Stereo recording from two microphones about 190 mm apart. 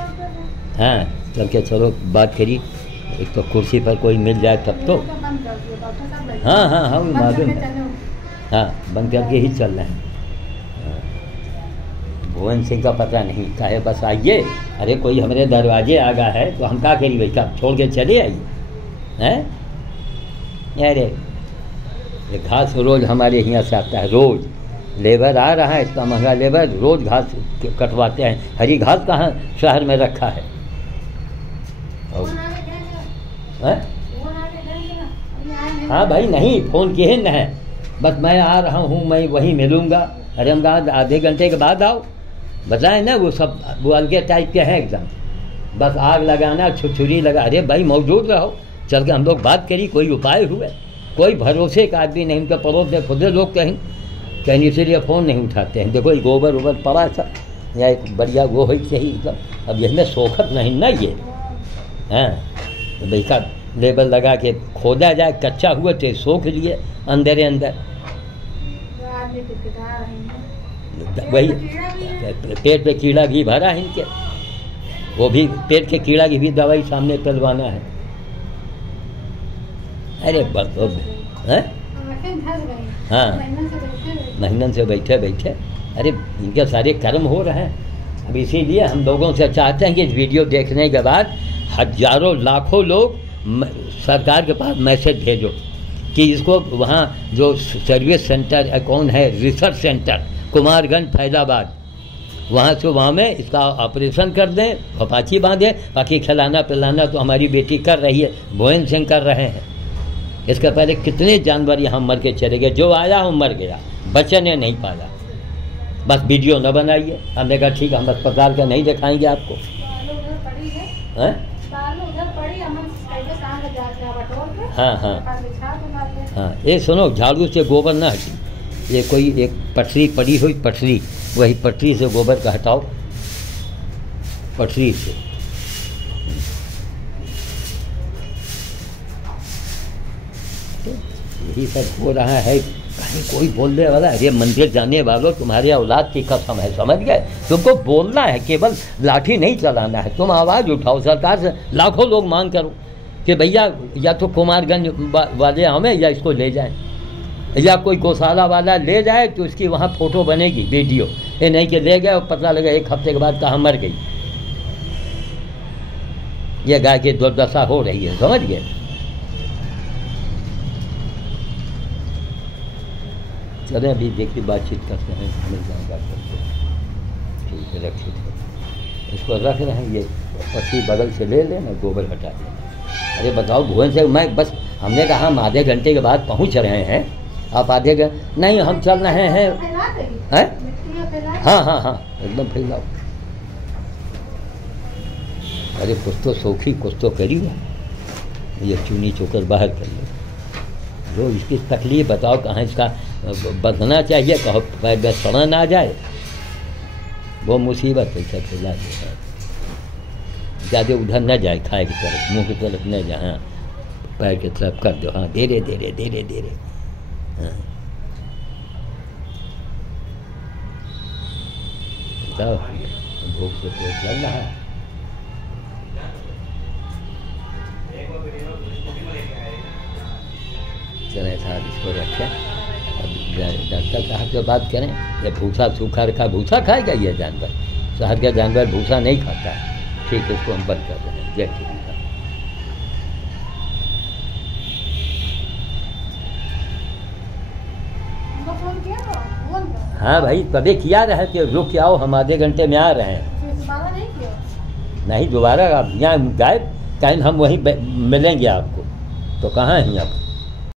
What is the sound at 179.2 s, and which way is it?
Speech, 5° left (ahead or behind).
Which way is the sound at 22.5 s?
30° left (ahead or behind).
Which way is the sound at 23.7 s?
15° left (ahead or behind).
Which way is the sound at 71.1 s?
30° left (ahead or behind).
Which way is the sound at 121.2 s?
30° left (ahead or behind).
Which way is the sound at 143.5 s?
50° left (ahead or behind).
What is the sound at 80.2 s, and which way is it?
Speech, 30° left (ahead or behind).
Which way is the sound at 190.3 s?
15° left (ahead or behind).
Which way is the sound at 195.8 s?
20° left (ahead or behind).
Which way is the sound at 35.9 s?
25° left (ahead or behind).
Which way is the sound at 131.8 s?
35° left (ahead or behind).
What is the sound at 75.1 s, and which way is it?
Speech, 35° left (ahead or behind).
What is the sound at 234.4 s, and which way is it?
Speech, 25° left (ahead or behind).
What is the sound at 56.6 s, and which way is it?
A man's voice, 15° left (ahead or behind).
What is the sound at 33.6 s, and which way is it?
Speech, 20° left (ahead or behind).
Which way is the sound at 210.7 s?
30° left (ahead or behind).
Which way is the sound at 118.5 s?
35° left (ahead or behind).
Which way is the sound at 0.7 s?
40° left (ahead or behind).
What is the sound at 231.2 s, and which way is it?
Speech, 15° left (ahead or behind).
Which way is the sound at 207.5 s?
35° left (ahead or behind).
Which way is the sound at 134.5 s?
45° left (ahead or behind).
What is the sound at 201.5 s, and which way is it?
Speech, 30° left (ahead or behind).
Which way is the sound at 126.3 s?
35° left (ahead or behind).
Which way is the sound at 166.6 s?
20° left (ahead or behind).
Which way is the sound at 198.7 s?
35° left (ahead or behind).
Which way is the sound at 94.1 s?
40° left (ahead or behind).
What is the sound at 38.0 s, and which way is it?
Speech, 50° left (ahead or behind).